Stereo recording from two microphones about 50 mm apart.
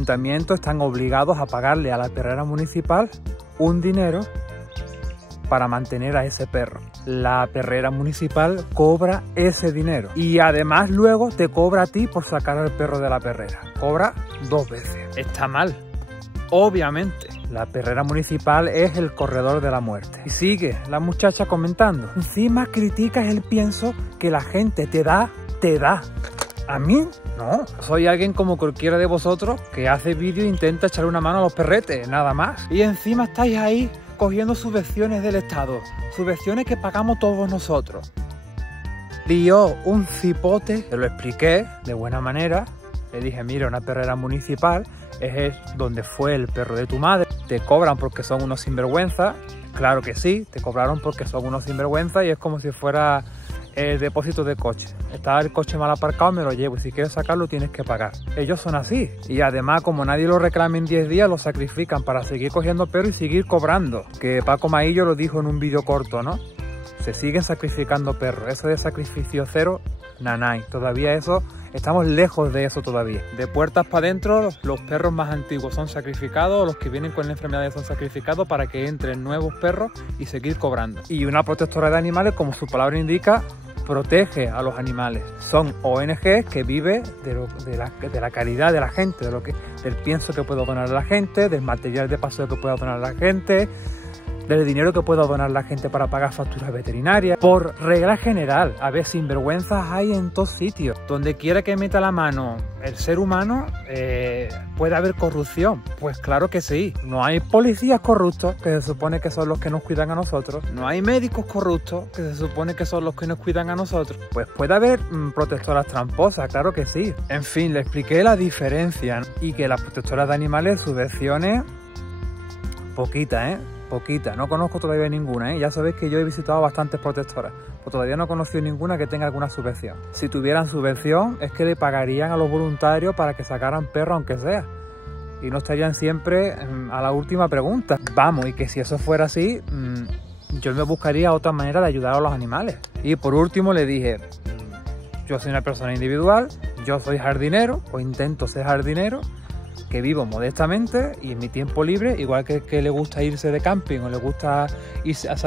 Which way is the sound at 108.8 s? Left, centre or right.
Left.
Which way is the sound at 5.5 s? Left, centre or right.
Left.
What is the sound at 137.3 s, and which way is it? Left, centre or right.
Speech, left.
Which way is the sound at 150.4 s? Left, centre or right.
Left.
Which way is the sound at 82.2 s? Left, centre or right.
Left.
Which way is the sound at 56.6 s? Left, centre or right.
Left.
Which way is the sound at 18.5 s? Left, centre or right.
Left.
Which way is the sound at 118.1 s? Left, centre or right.
Centre.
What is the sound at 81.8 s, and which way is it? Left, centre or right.
Speech, left.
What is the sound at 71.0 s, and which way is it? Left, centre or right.
Speech, left.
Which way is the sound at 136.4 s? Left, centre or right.
Left.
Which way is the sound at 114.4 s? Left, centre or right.
Left.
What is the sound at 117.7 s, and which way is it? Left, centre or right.
Speech, left.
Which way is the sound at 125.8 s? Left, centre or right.
Left.